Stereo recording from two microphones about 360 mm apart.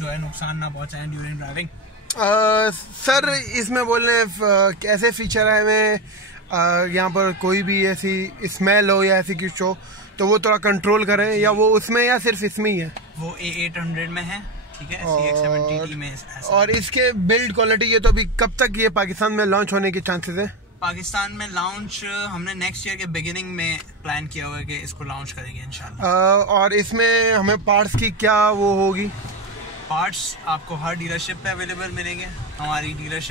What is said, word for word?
जो है नुकसान ना पहुंचाएं ड्यूरिंग ड्राइविंग? सर इसमें बोलने कैसे फीचर है में यहाँ पर कोई भी ऐसी स्मेल हो या ऐसी कुछ हो तो वो थोड़ा कंट्रोल करें, या वो उसमें या सिर्फ इसमें ही है? वो ए एट हंड्रेड में है, ठीक है, सी एक्स सेवेंटी टी में ऐसा। और इसके बिल्ड क्वालिटी ये तो अभी कब तक ये पाकिस्तान में लॉन्च होने के चांसेस है? पाकिस्तान में लॉन्च हमने नेक्स्ट ईयर के बिगिनिंग में प्लान किया हुआ है कि इसको लॉन्च करेंगे इंशाल्लाह। और इसमें हमें पार्ट्स की क्या वो होगी? पार्ट्स आपको हर डीलरशिप पे अवेलेबल मिलेंगे। हमारी डीलरशिप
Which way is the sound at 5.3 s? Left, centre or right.
Right.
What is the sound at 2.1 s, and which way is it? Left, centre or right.
A man's voice, centre.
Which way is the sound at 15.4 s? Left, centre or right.
Right.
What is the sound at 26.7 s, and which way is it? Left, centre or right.
Speech, right.